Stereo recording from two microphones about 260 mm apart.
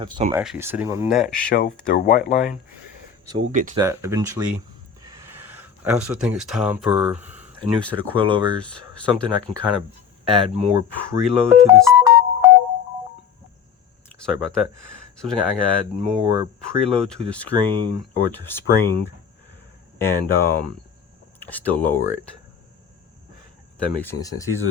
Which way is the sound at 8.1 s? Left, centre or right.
Centre.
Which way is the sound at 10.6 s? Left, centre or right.
Centre.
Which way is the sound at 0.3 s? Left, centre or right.
Centre.